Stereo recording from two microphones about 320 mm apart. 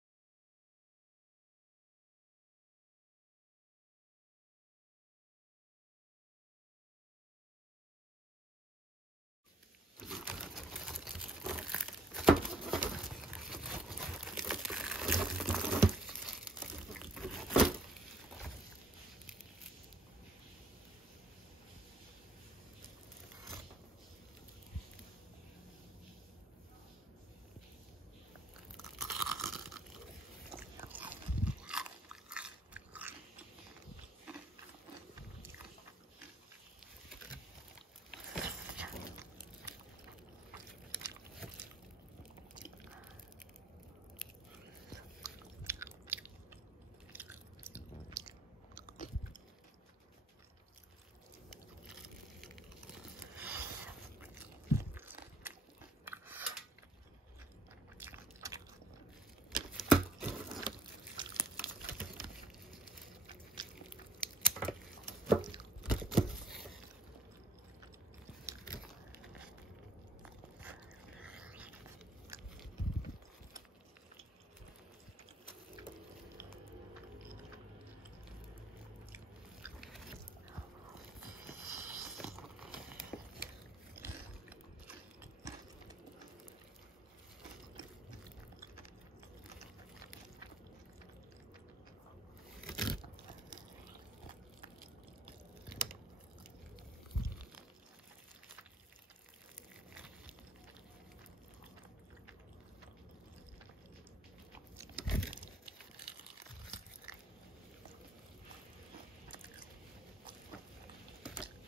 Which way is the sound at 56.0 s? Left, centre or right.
Centre.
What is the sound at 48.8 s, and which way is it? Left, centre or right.
Biting, left.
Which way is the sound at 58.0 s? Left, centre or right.
Centre.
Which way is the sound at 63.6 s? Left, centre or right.
Centre.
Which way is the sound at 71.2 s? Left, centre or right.
Centre.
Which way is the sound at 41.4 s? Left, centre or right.
Centre.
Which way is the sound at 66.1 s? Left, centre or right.
Centre.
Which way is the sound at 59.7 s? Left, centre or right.
Centre.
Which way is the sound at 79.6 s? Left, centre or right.
Centre.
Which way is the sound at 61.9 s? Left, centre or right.
Centre.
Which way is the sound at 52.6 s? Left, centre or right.
Centre.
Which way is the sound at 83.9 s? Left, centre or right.
Centre.